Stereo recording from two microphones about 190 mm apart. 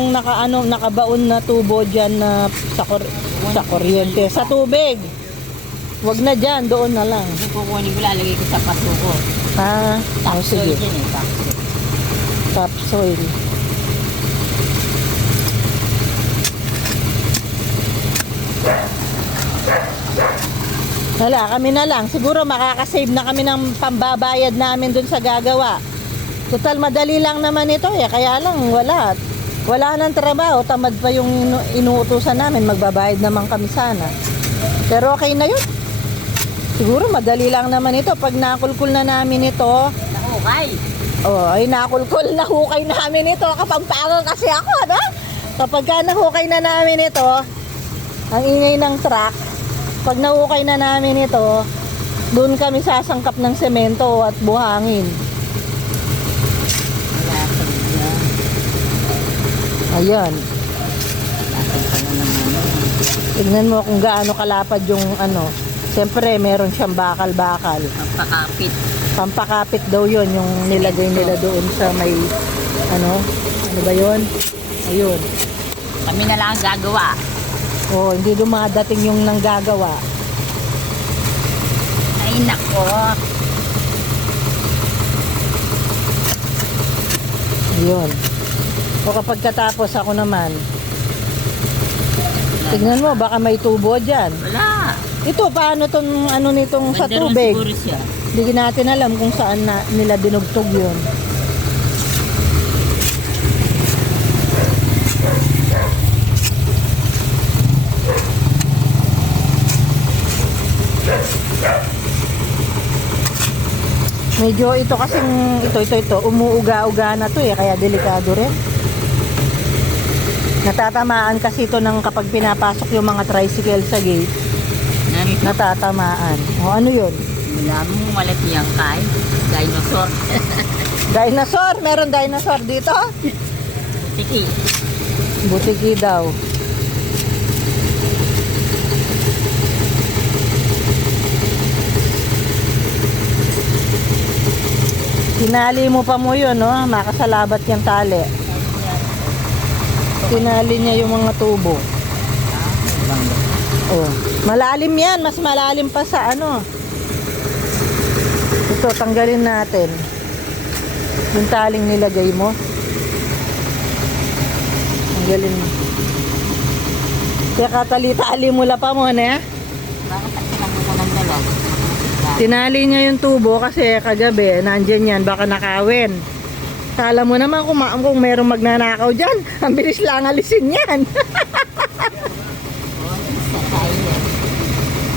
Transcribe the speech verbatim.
Naka ano, nakabaon na tubo diyan na sa kur sa kuryente, sa tubig. Wag na diyan, doon na lang. Kukunin ko, lalagay ko sa paso ko. Ah, oh, sige. Dyan, eh, topsoil. Topsoil. Wala, kami na lang. Siguro makakasave na kami ng pambabayad namin dun sa gagawa. Total, madali lang naman ito eh. Kaya lang, wala. Wala nang trabaho, tamad pa yung inuutusan namin, magbabayad naman kami sana. Pero okay na yun. Siguro madali lang naman ito. Pag nakulkul na namin ito, nahukay. Oh, ay nakulkul, nahukay namin ito. Kapampangan kasi ako, no? Kapag ka nahukay na namin ito, ang ingay ng truck, pag nahukay na namin ito, doon kami sasangkap ng semento at buhangin. Ayan. Tignan mo kung gaano kalapad yung ano. Siyempre, meron siyang bakal-bakal. Pampakapit. Pampakapit daw yun, yung nilagay nila doon sa may, ano, ano ba yun? Ayun. Kami na lang gagawa. Oh, hindi dumadating yung nang gagawa. Ay, nako. Ayun. O kapag katapos ako naman, tignan mo, baka may tubo dyan. Wala. Ito, paano itong ano nitong sa tubig? Hindi natin alam kung saan na, nila dinugtog yun. Medyo ito kasing, ito, ito, ito, umuuga-uga na to eh, kaya delikado rin. Natatamaan kasi ito ng kapag pinapasok yung mga tricycle sa gate. Narito? Natatamaan. O ano yun? Wala mo malaki ang kay. Dinosaur. Dinosaur? Meron dinosaur dito? Butiki. Butiki daw. Tinali mo pa mo yun, no? Makasalabat yung tali. Tinali niya yung mga tubo. Oh, malalim yan, mas malalim pa sa ano. Ito, tanggalin natin. Yung taling nilagay mo. Tanggalin. Kaya katali-tali mula pa mo na. Tinali niya yung tubo kasi kagabi, nandyan yan, baka nakawin. Kala mo naman kung, kung merong magnanakaw dyan, ang bilis lang alisin yan.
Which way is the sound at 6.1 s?
20° left (ahead or behind).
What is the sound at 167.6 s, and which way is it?
Speech, 10° left (ahead or behind).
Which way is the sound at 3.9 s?
30° left (ahead or behind).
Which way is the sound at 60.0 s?
20° left (ahead or behind).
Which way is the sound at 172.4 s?
10° left (ahead or behind).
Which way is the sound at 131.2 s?
20° left (ahead or behind).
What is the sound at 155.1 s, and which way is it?
Speech, 30° left (ahead or behind).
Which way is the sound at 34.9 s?
20° left (ahead or behind).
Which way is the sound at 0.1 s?
30° left (ahead or behind).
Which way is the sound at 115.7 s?
10° left (ahead or behind).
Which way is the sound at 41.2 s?
25° left (ahead or behind).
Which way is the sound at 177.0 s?
20° left (ahead or behind).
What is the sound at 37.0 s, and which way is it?
Speech, 25° left (ahead or behind).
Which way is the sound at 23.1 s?
25° left (ahead or behind).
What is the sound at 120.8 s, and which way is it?
A woman's voice, 10° left (ahead or behind).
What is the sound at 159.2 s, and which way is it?
Speech, 20° left (ahead or behind).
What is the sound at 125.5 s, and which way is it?
A woman's voice, 10° left (ahead or behind).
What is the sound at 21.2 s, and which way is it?
Speech, 25° left (ahead or behind).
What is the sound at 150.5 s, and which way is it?
Speech, 10° left (ahead or behind).